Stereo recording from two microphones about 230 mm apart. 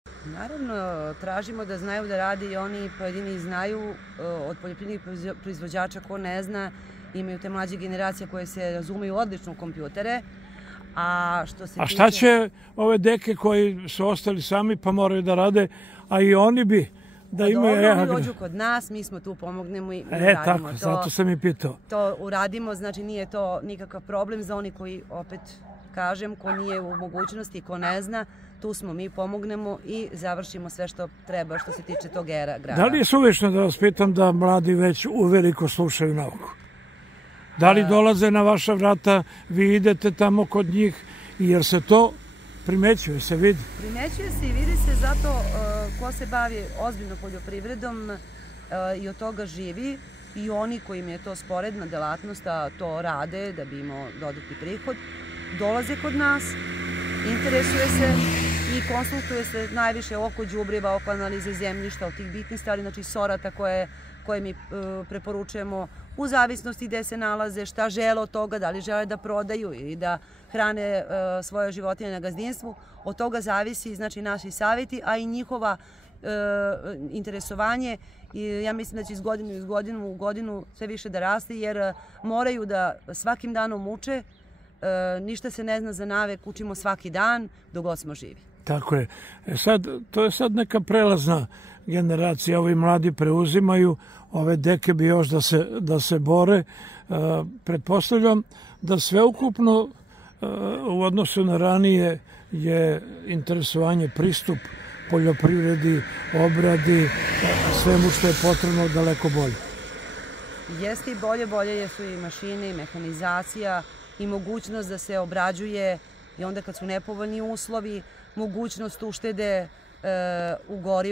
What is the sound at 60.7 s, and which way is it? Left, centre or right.
Speech, centre.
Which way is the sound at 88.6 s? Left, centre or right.
Centre.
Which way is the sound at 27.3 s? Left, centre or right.
Centre.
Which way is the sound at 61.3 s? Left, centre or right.
Left.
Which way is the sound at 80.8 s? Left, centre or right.
Centre.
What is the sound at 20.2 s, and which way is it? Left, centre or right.
Speech, centre.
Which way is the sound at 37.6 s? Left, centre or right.
Centre.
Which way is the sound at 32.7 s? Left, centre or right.
Centre.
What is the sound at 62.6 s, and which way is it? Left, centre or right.
Speech, centre.